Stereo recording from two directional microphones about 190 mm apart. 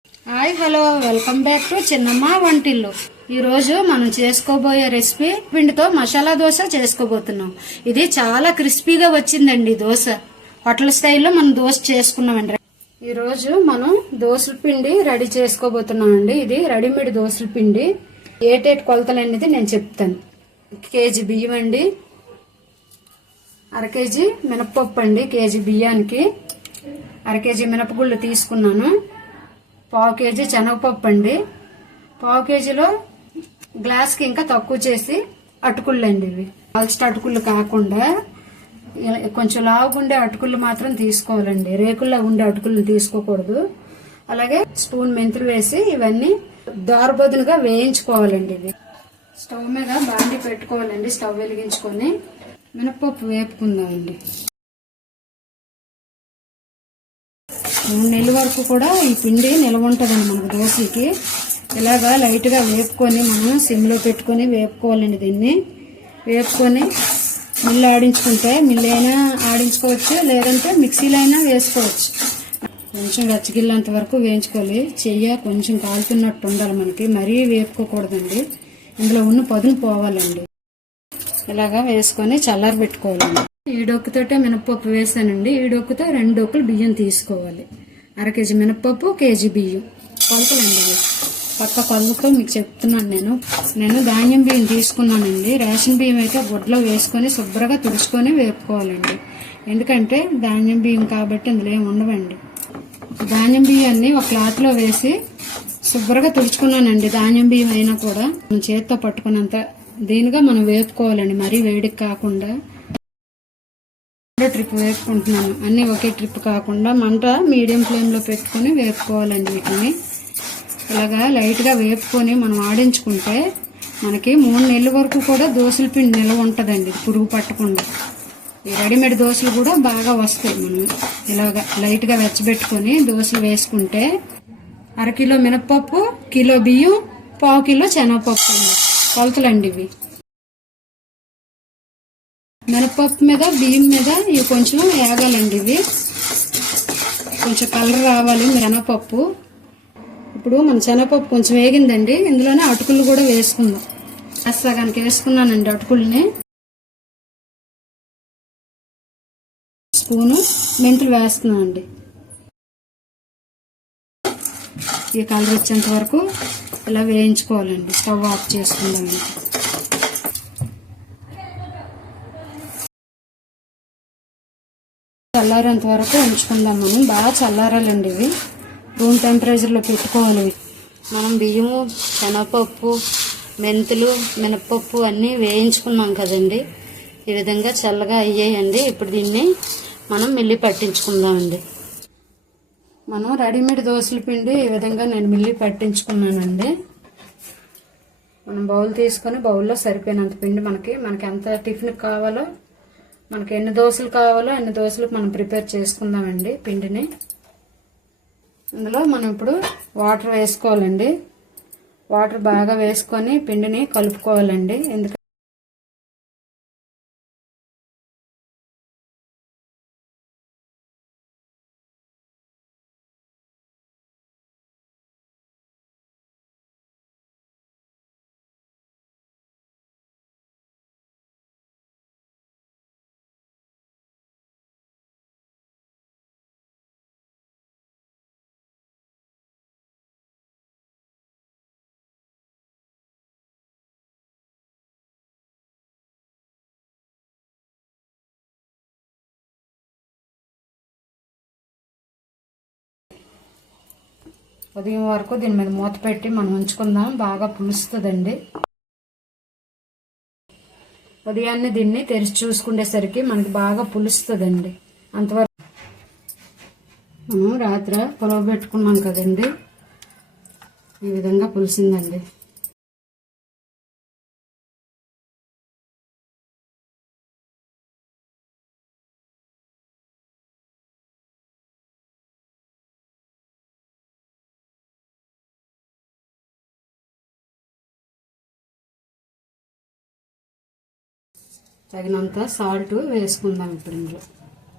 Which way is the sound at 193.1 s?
45° right (ahead or behind).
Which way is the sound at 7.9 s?
35° right (ahead or behind).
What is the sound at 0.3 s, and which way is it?
A woman's voice, 40° right (ahead or behind).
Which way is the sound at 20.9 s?
55° right (ahead or behind).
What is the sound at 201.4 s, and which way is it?
Speech, 55° right (ahead or behind).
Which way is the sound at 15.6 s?
Centre (ahead or behind).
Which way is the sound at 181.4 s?
40° right (ahead or behind).